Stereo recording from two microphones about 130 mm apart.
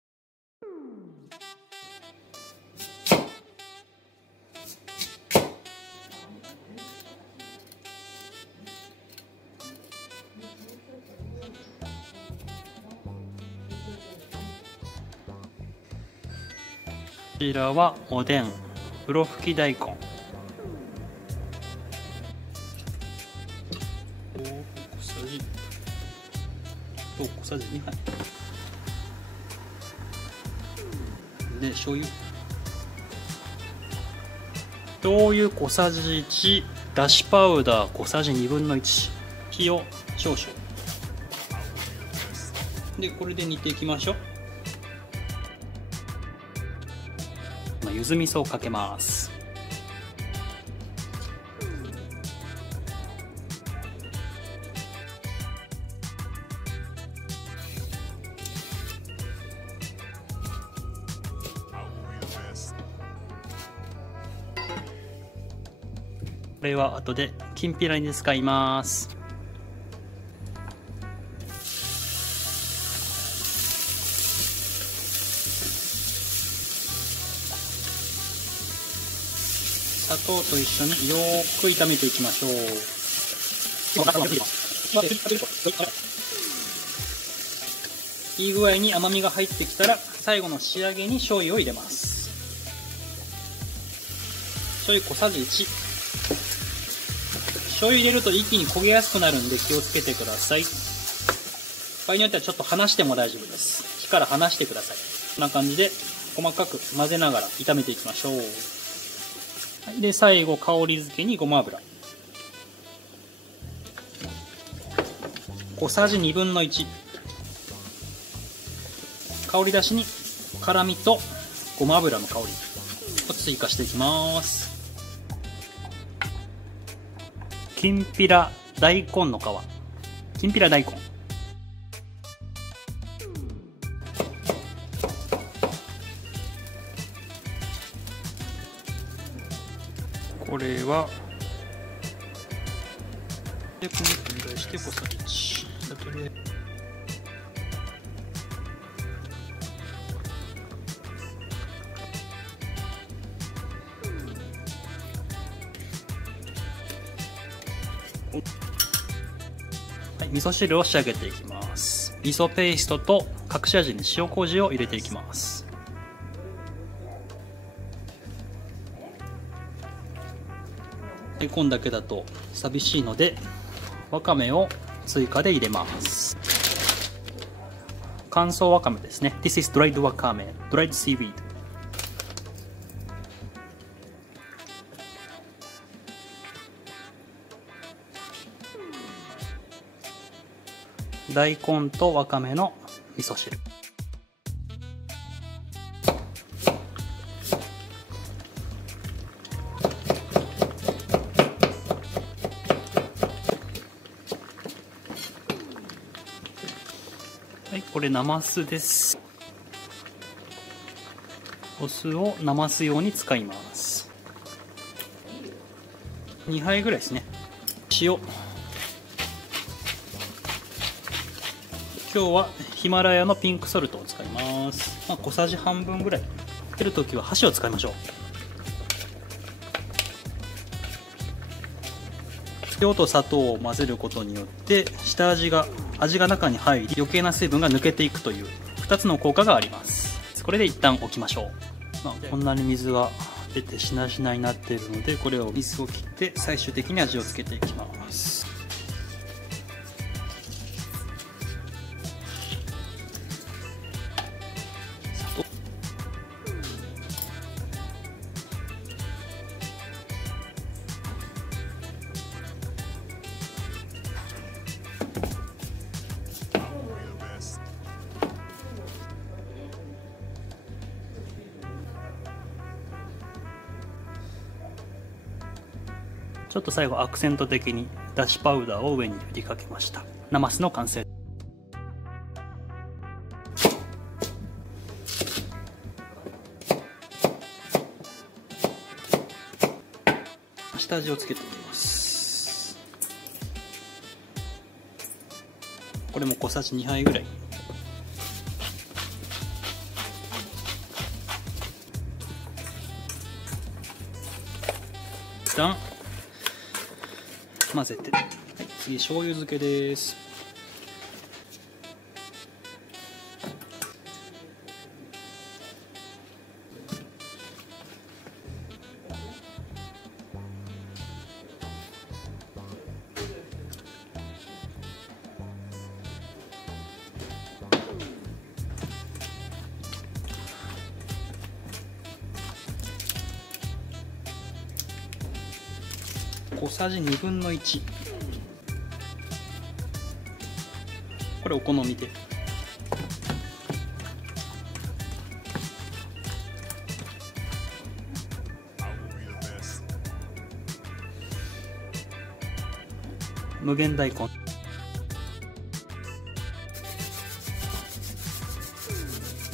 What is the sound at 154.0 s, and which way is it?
Music, centre (ahead or behind).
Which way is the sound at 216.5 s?
15° left (ahead or behind).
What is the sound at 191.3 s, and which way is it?
Speech, 25° right (ahead or behind).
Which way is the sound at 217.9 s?
45° left (ahead or behind).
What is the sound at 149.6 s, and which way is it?
Music, centre (ahead or behind).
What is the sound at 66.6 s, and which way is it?
Speech, centre (ahead or behind).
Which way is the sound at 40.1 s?
65° right (ahead or behind).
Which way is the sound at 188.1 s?
Centre (ahead or behind).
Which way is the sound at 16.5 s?
Centre (ahead or behind).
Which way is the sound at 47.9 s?
15° left (ahead or behind).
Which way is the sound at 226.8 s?
35° left (ahead or behind).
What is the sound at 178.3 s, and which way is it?
Speech, 25° right (ahead or behind).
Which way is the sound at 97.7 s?
45° right (ahead or behind).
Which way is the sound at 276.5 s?
15° right (ahead or behind).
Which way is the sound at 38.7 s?
25° right (ahead or behind).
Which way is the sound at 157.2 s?
Centre (ahead or behind).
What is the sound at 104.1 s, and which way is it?
Speech, 35° right (ahead or behind).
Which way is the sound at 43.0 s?
45° right (ahead or behind).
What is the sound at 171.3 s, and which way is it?
Speech, 45° right (ahead or behind).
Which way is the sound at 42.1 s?
Centre (ahead or behind).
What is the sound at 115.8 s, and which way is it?
Speech, 25° right (ahead or behind).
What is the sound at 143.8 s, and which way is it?
Speech, 5° right (ahead or behind).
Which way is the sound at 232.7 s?
25° left (ahead or behind).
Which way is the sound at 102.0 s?
40° right (ahead or behind).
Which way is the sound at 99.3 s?
30° right (ahead or behind).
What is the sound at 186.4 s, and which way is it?
Music, centre (ahead or behind).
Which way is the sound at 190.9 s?
Centre (ahead or behind).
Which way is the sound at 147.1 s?
Centre (ahead or behind).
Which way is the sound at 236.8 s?
5° left (ahead or behind).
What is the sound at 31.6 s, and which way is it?
Speech, 40° right (ahead or behind).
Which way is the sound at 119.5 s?
30° right (ahead or behind).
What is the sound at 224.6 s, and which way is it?
Speech, 50° left (ahead or behind).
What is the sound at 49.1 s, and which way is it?
Music, centre (ahead or behind).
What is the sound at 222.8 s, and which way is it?
Speech, 20° left (ahead or behind).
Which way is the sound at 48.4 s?
Centre (ahead or behind).